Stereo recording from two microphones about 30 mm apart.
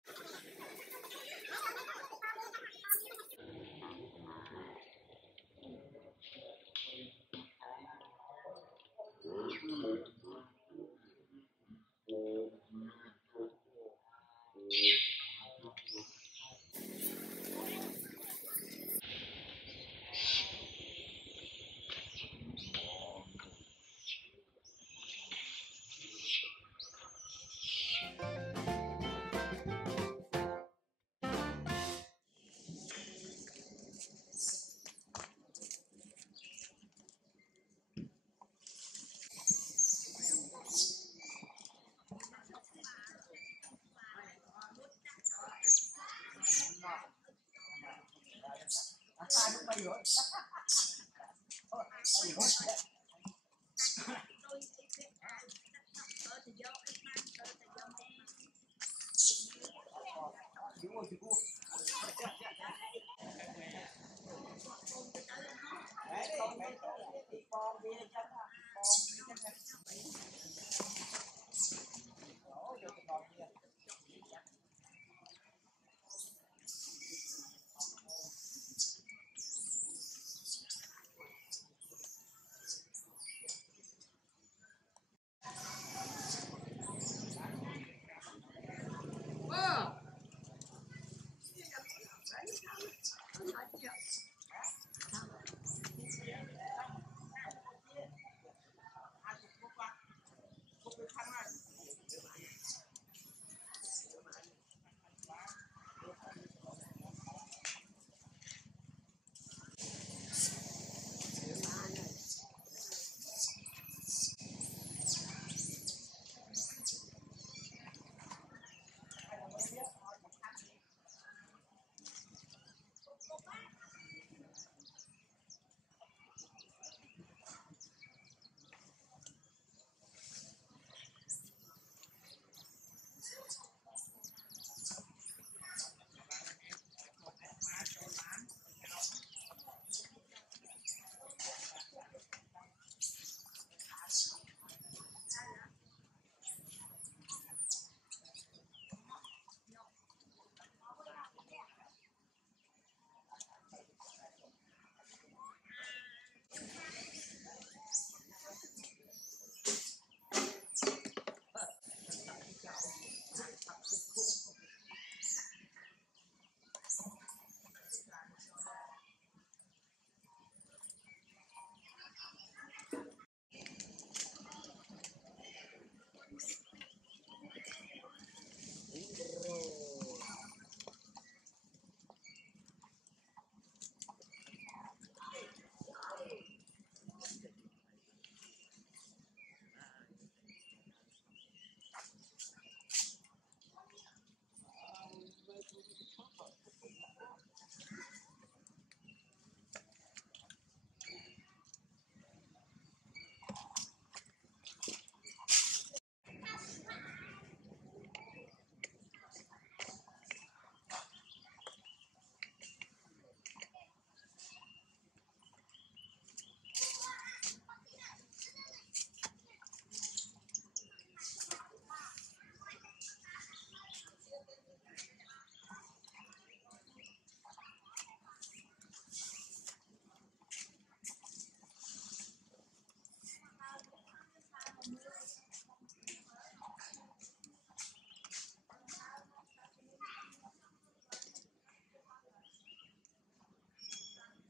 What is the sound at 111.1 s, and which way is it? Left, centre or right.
Vehicle, centre.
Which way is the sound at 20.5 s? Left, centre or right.
Centre.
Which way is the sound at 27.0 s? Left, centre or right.
Centre.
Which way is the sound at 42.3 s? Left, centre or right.
Centre.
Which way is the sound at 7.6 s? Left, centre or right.
Centre.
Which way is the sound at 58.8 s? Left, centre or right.
Centre.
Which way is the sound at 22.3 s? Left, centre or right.
Centre.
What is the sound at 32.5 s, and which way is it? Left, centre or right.
Music, centre.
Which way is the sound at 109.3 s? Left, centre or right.
Centre.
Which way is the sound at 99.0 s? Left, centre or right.
Centre.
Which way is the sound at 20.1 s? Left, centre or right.
Centre.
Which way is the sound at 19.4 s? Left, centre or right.
Left.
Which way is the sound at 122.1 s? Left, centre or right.
Centre.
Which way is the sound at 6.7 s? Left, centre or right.
Left.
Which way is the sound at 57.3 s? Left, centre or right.
Centre.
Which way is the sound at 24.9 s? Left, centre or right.
Centre.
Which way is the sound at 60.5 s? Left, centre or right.
Centre.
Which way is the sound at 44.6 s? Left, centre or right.
Centre.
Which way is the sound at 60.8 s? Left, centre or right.
Centre.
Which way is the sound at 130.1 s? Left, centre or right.
Centre.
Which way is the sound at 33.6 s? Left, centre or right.
Centre.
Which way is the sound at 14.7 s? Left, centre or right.
Centre.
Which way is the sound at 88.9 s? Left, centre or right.
Centre.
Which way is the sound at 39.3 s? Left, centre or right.
Centre.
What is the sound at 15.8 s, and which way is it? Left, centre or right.
Bird, centre.